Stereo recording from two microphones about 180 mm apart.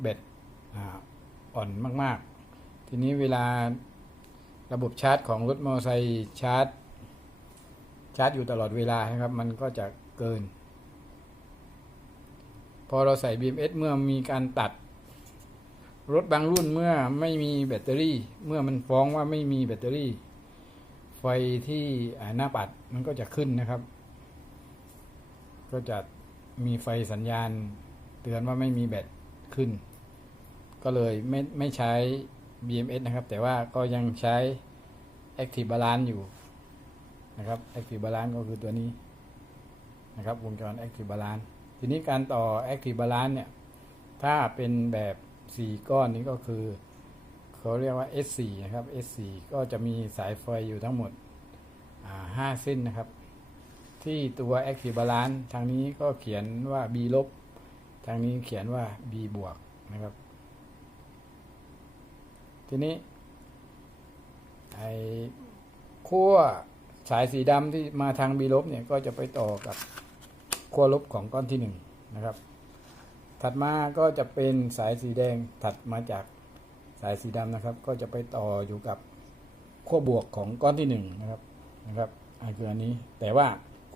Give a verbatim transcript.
แบตอ่อนมากๆทีนี้เวลาระบบชาร์จของรถมอเตอร์ไซค์ชาร์จชาร์จอยู่ตลอดเวลานะครับมันก็จะเกินพอเราใส่ บี เอ็ม เอส เมื่อมีการตัดรถบางรุ่นเมื่อไม่มีแบตเตอรี่เมื่อมันฟ้องว่าไม่มีแบตเตอรี่ไฟที่หน้าปัดมันก็จะขึ้นนะครับก็จะมีไฟสัญญาณเตือนว่าไม่มีแบตขึ้นก็เลยไม่ไม่ใช้ บี เอ็ม เอส นะครับแต่ว่าก็ยังใช้ Active Balance อยู่นะครับ Active Balance ก็คือตัวนี้นะครับวงจร Active Balance ทีนี้การต่อ Active Balance เนี่ยถ้าเป็นแบบสี่ก้อนนี้ก็คือเขาเรียกว่า เอส โฟร์ นะครับ เอส โฟร์ ก็จะมีสายไฟอยู่ทั้งหมดห้าเส้นนะครับที่ตัว Active Balance ทางนี้ก็เขียนว่า B ลบทางนี้เขียนว่า B บวกนะครับทีนี้ไอ้ขั้วสายสีดำที่มาทาง B ลบเนี่ยก็จะไปต่อกับขั้วลบของก้อนที่หนึ่งนะครับถัดมาก็จะเป็นสายสีแดงถัดมาจากสายสีดำนะครับก็จะไปต่ออยู่กับขั้วบวกของก้อนที่หนึ่งนะครับนะครับอันคืออันนี้แต่ว่า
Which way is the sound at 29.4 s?
5° left (ahead or behind).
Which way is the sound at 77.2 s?
15° right (ahead or behind).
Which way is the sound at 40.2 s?
10° right (ahead or behind).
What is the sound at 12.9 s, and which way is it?
Speech, 5° right (ahead or behind).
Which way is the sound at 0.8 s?
10° left (ahead or behind).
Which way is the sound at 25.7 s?
10° left (ahead or behind).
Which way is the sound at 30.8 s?
Centre (ahead or behind).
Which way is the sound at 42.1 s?
10° right (ahead or behind).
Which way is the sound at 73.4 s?
15° right (ahead or behind).